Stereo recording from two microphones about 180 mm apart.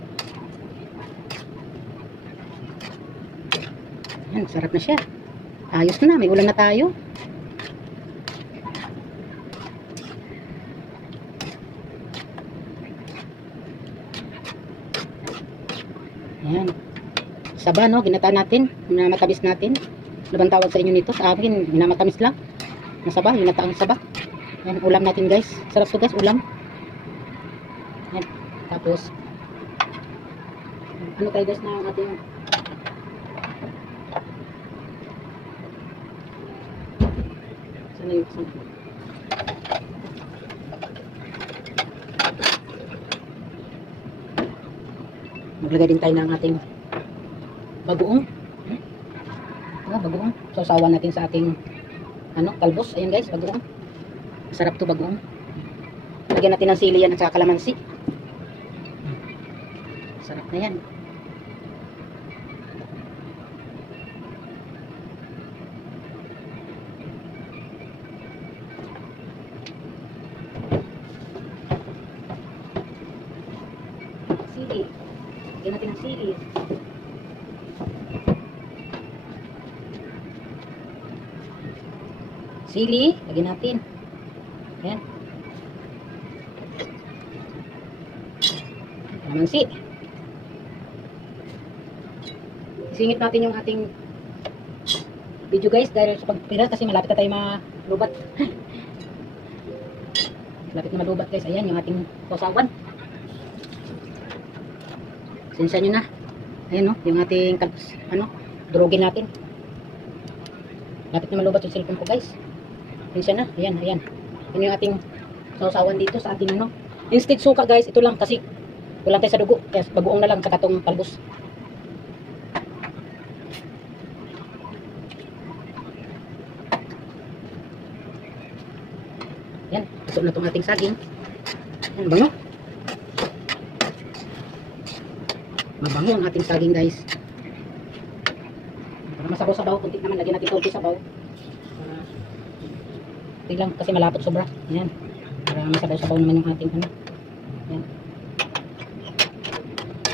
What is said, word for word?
Yan, sarap na siya. Ayos na, may ulam na tayo. Yan. Saba, no? Ginata natin. Minamatamis natin. Ano bang tawag sa inyo nito? Sa akin, minamatamis lang. Nasaba, ginata ang saba. Yan, ulam natin guys. Sarap to guys, ulam. Yan. Tapos, ano tayo guys na ating sana yung sana. Maglagay din tayo ng ating bagoong. Ito, bagoong. Sausawan natin sa ating ano, talbos. Ayan guys, bagoong. Masarap to bagoong. Lagyan natin ng sili yan at saka kalamansi. Sarap na yan. Sili. Lagyan natin ng sili. Sili, lagyan natin. Ayan. Kalamansi. Singit natin yung ating video guys dahil sa pagpira kasi malapit na tayo malubat. Malapit na malubat guys. Ayan yung ating sausawan. Sinsa nyo na. Ayan no, yung ating ano, drogin natin. Malapit na malubat yung cellphone ko guys. Sinsa na. Ayan, ayan. Yan yung ating sausawan dito sa ating ano. Instead suka guys, ito lang kasi kulang tayo sa dugo. Yes, bagoong na lang sa katong talbos. Yan, ito na itong ating saging. Yan, bango. Mabango ang ating saging guys. Para masabaw-sabaw, kunti naman lagyan natin konti sabaw. Uh, kunti lang kasi malapot sobra. Yan. Para masabaw-sabaw naman yung ating ano. Yan.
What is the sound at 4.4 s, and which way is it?
Speech, 65° right (ahead or behind).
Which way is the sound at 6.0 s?
60° right (ahead or behind).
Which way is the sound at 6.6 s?
70° right (ahead or behind).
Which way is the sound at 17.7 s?
60° right (ahead or behind).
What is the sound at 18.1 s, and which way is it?
Speech, 75° right (ahead or behind).